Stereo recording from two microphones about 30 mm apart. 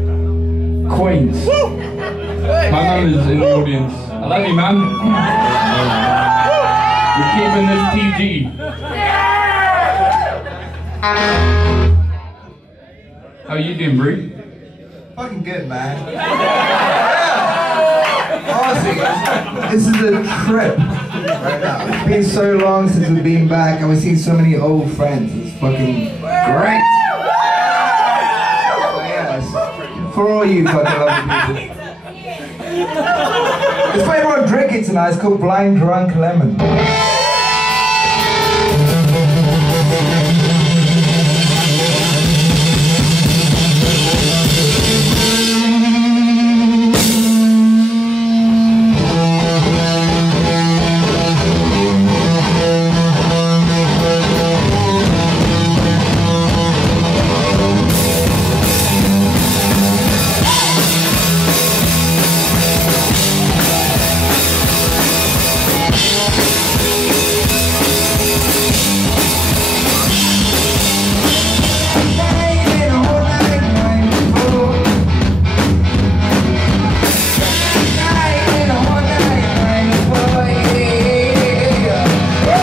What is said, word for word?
Queens. My mum is in the audience. I love you, man. We're keeping this P G. How you doing, Bree? Fucking good, man. Honestly, this is a trip right now. It's been so long since we've been back and we've seen so many old friends. It's fucking great. So yes, for all you fucking lovely people. This flavor I'm drinking tonight is called Blind Drunk Lemon.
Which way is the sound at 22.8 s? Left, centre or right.
Right.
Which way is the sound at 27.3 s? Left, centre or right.
Right.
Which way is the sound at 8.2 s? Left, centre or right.
Left.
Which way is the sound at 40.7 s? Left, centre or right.
Centre.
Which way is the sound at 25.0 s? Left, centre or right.
Centre.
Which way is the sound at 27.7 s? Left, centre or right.
Centre.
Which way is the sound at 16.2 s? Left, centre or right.
Centre.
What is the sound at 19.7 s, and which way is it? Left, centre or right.
Speech, centre.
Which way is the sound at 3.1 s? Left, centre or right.
Centre.